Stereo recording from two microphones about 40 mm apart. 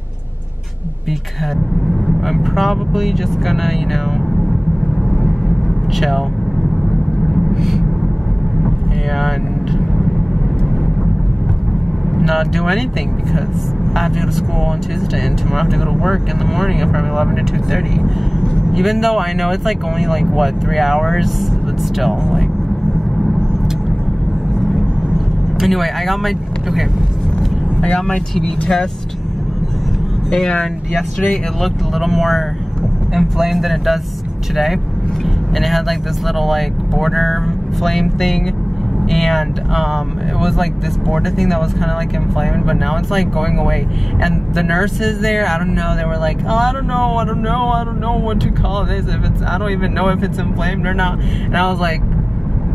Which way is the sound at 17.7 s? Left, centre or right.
Centre.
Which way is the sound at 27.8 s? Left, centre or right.
Left.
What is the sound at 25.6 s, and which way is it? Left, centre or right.
Speech, centre.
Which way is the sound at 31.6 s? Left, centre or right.
Centre.